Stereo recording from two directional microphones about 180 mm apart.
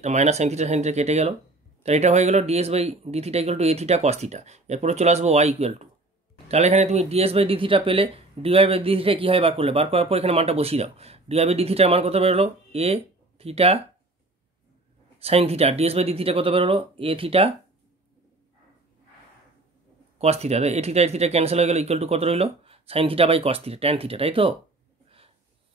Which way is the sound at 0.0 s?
40° right (ahead or behind).